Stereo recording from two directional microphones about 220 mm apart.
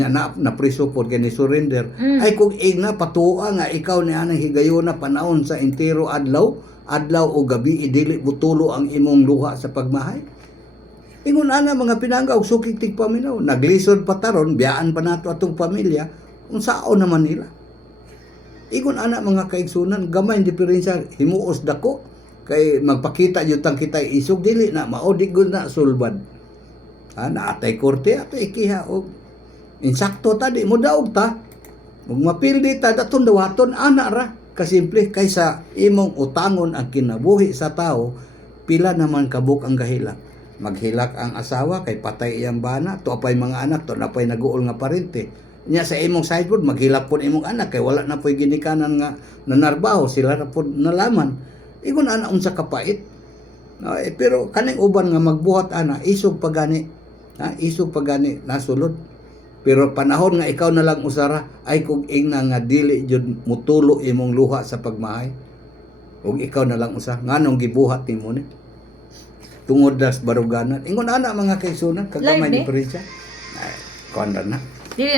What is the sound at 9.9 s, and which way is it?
Speech, 15° left (ahead or behind).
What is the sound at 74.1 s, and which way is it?
A man's voice, 10° left (ahead or behind).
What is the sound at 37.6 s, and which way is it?
Speech, 20° left (ahead or behind).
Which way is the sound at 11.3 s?
10° left (ahead or behind).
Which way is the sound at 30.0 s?
15° left (ahead or behind).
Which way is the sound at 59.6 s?
20° left (ahead or behind).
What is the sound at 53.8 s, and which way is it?
Speech, 15° left (ahead or behind).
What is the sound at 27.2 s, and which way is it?
Speech, 15° left (ahead or behind).